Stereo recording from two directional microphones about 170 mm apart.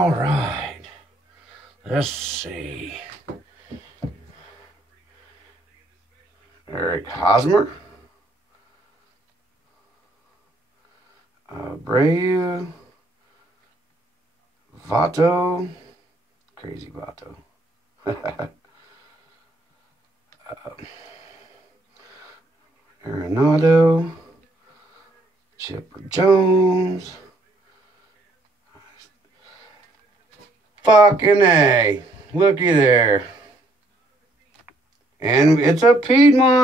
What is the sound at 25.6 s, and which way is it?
Speech, 20° right (ahead or behind).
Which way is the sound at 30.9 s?
25° right (ahead or behind).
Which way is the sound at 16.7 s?
20° right (ahead or behind).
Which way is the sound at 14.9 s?
20° right (ahead or behind).